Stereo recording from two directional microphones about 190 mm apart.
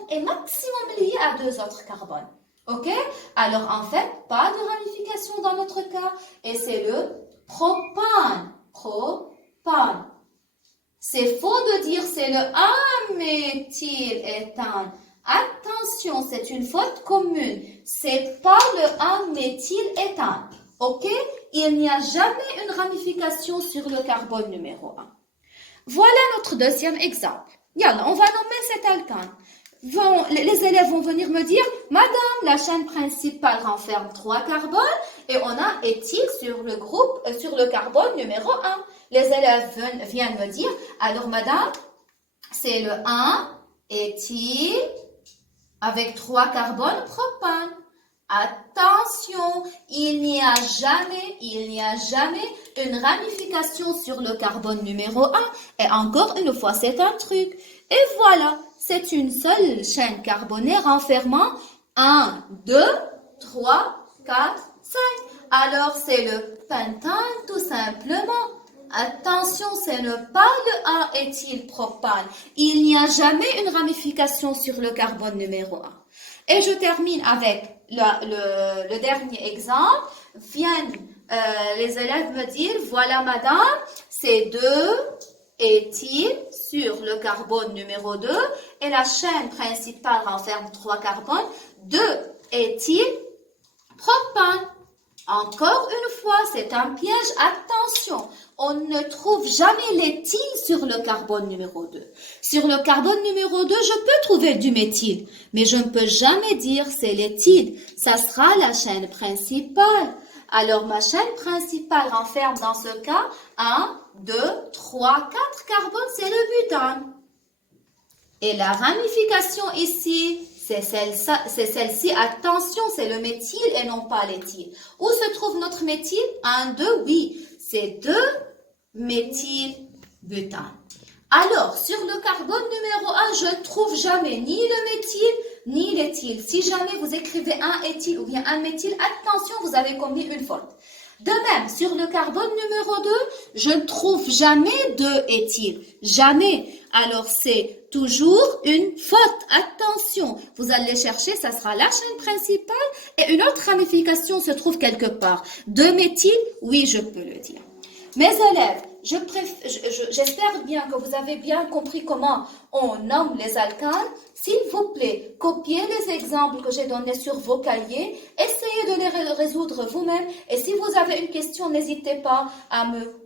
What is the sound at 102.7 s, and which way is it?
A woman's voice, 35° right (ahead or behind).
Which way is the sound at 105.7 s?
35° right (ahead or behind).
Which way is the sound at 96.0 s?
15° right (ahead or behind).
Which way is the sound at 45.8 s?
15° right (ahead or behind).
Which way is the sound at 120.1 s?
15° right (ahead or behind).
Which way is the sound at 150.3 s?
50° right (ahead or behind).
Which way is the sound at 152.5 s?
45° right (ahead or behind).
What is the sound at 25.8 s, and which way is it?
A woman's voice, 45° right (ahead or behind).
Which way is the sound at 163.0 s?
25° right (ahead or behind).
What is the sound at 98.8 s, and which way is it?
A woman's voice, 15° right (ahead or behind).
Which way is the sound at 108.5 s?
35° right (ahead or behind).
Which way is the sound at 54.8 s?
35° right (ahead or behind).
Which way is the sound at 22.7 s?
15° right (ahead or behind).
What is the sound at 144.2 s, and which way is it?
A woman's voice, 30° right (ahead or behind).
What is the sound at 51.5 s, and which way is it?
A woman's voice, 30° right (ahead or behind).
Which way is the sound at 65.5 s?
15° right (ahead or behind).